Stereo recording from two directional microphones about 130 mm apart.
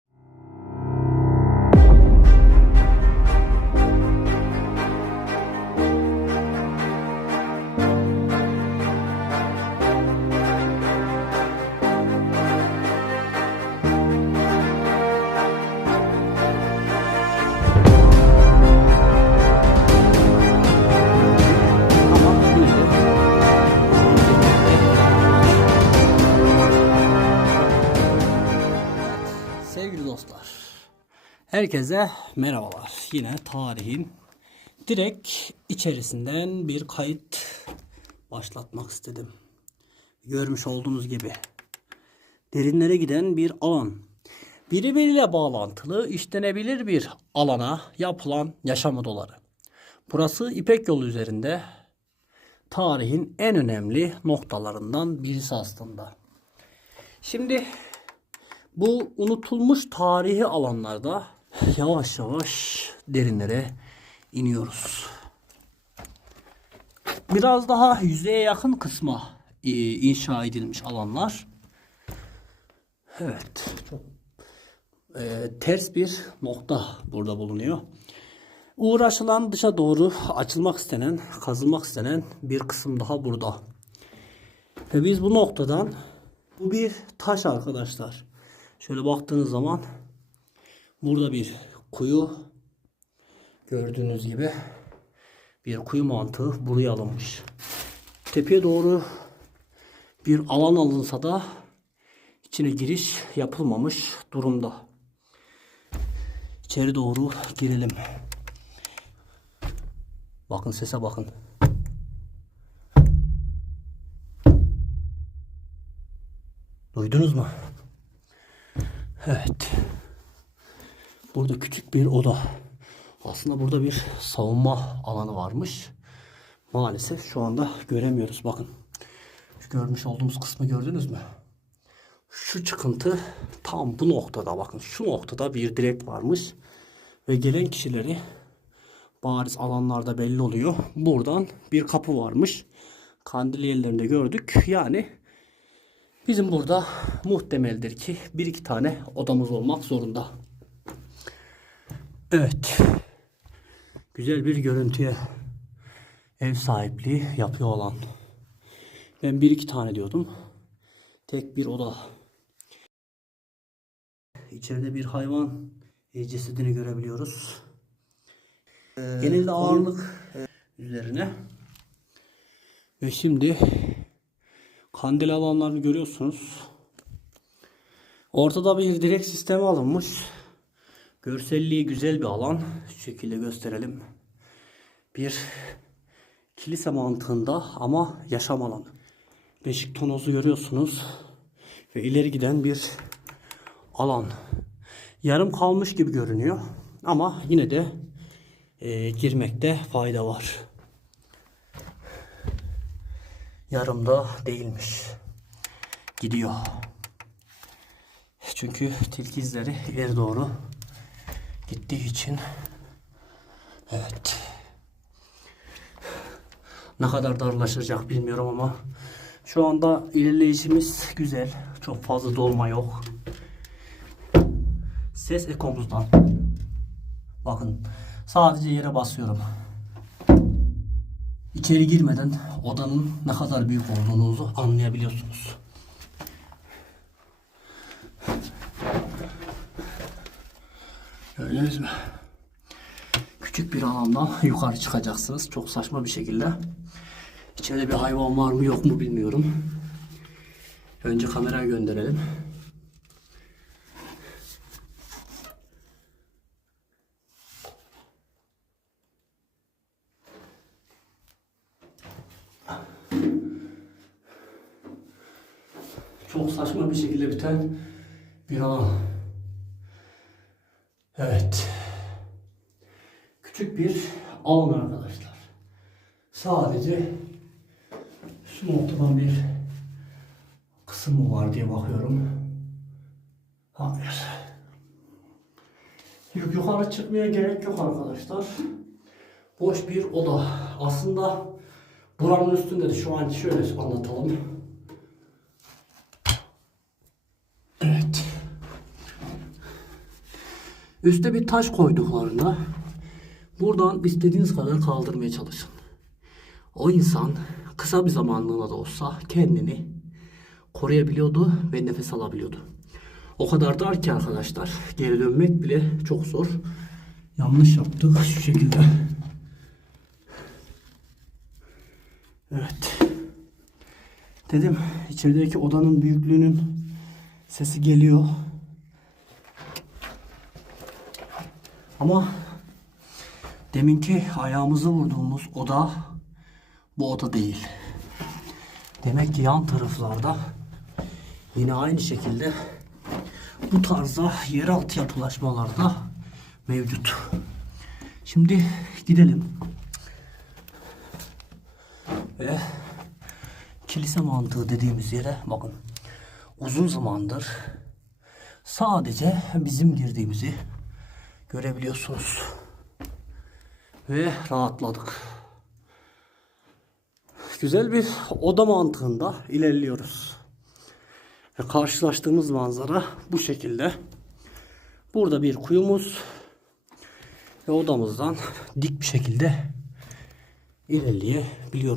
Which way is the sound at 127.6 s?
50° left (ahead or behind).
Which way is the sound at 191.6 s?
60° left (ahead or behind).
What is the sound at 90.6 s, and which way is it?
Speech, 75° left (ahead or behind).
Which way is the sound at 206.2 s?
20° left (ahead or behind).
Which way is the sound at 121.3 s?
45° left (ahead or behind).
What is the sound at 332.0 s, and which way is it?
Speech, 35° left (ahead or behind).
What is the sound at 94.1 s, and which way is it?
Speech, 35° left (ahead or behind).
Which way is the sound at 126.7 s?
35° left (ahead or behind).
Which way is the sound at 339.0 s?
30° right (ahead or behind).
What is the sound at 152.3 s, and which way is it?
Speech, 5° left (ahead or behind).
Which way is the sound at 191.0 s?
40° left (ahead or behind).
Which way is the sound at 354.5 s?
25° left (ahead or behind).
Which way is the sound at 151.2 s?
25° left (ahead or behind).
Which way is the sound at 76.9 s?
55° left (ahead or behind).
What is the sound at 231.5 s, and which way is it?
A man's voice, 30° left (ahead or behind).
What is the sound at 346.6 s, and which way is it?
Speech, 15° left (ahead or behind).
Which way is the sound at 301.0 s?
20° right (ahead or behind).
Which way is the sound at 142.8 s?
45° left (ahead or behind).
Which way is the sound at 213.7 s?
45° right (ahead or behind).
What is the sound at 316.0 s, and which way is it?
Speech, 25° left (ahead or behind).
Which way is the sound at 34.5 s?
50° left (ahead or behind).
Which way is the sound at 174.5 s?
70° left (ahead or behind).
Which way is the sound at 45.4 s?
20° left (ahead or behind).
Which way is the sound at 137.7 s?
55° left (ahead or behind).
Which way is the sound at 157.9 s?
65° left (ahead or behind).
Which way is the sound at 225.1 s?
10° left (ahead or behind).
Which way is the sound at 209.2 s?
25° left (ahead or behind).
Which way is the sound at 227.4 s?
20° left (ahead or behind).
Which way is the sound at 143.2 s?
35° left (ahead or behind).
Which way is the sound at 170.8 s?
5° right (ahead or behind).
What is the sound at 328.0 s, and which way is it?
Speech, 55° right (ahead or behind).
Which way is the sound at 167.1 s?
25° left (ahead or behind).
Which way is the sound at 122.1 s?
80° left.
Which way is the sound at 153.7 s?
20° left (ahead or behind).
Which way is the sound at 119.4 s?
10° left (ahead or behind).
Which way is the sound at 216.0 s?
5° right (ahead or behind).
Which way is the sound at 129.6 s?
25° right (ahead or behind).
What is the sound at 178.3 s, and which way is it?
Speech, 40° left (ahead or behind).